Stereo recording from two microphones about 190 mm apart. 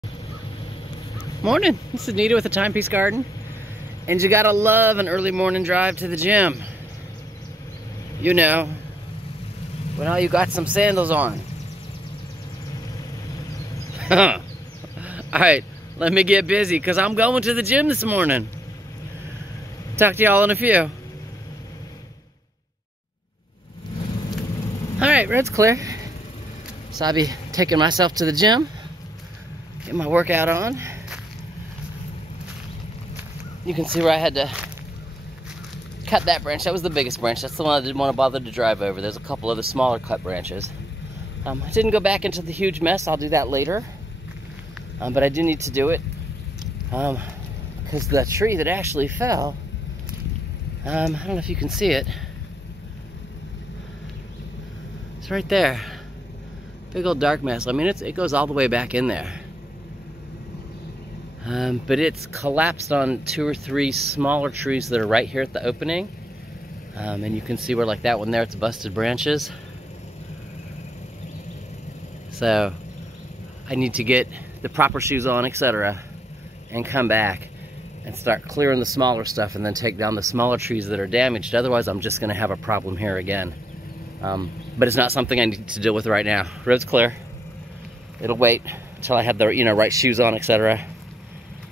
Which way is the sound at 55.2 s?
Centre (ahead or behind).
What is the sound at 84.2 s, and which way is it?
Speech, 20° right (ahead or behind).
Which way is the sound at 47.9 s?
15° right (ahead or behind).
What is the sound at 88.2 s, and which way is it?
Speech, 10° right (ahead or behind).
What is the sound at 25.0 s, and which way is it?
Speech, 5° right (ahead or behind).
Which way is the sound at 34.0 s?
Centre (ahead or behind).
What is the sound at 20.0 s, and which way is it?
Speech, 10° right (ahead or behind).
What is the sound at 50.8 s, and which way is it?
Speech, 5° right (ahead or behind).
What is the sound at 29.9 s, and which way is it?
Speech, 10° right (ahead or behind).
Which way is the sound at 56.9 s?
Centre (ahead or behind).